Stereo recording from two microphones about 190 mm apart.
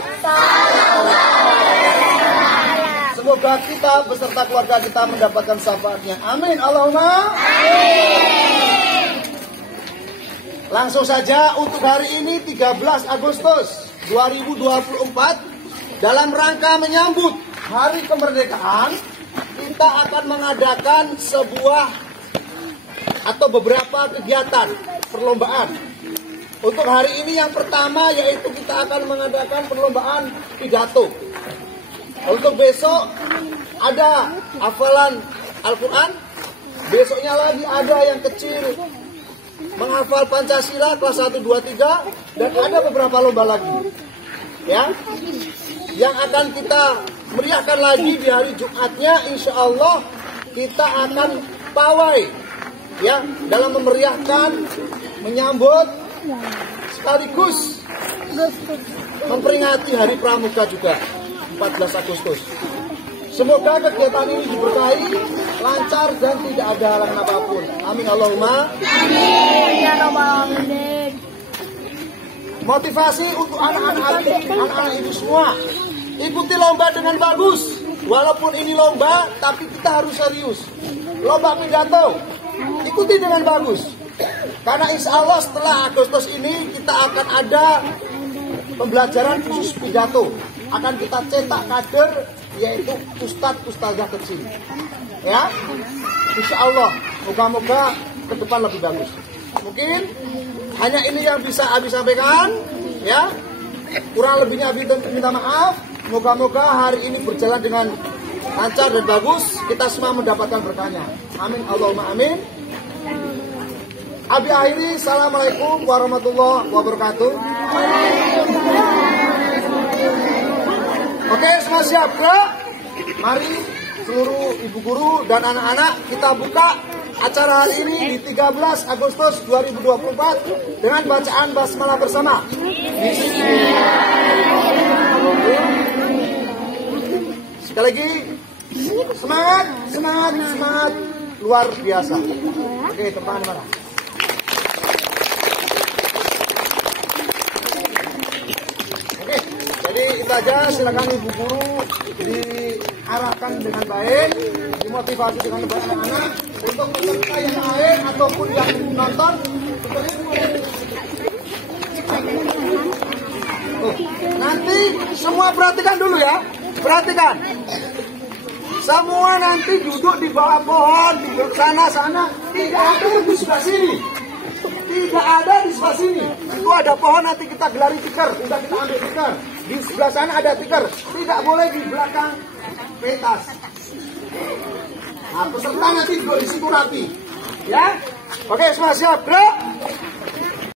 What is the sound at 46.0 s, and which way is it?
A man's voice, 25° left (ahead or behind).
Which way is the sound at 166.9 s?
15° left (ahead or behind).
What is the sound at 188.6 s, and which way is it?
A man's voice, 15° left (ahead or behind).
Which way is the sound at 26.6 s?
30° left (ahead or behind).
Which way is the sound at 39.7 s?
25° left (ahead or behind).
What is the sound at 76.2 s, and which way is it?
A woman's voice, 25° left (ahead or behind).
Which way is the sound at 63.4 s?
30° left (ahead or behind).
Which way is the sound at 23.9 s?
30° left (ahead or behind).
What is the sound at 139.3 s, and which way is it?
A man's voice, 15° left (ahead or behind).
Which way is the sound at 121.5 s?
20° left (ahead or behind).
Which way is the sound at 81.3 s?
20° left (ahead or behind).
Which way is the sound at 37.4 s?
25° left (ahead or behind).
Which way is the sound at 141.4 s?
15° left (ahead or behind).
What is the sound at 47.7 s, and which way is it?
Speech, 25° left (ahead or behind).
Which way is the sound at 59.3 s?
25° left (ahead or behind).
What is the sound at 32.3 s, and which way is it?
A man's voice, 30° left (ahead or behind).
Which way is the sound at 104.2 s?
20° left (ahead or behind).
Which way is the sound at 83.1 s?
20° left (ahead or behind).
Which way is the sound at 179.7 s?
10° left (ahead or behind).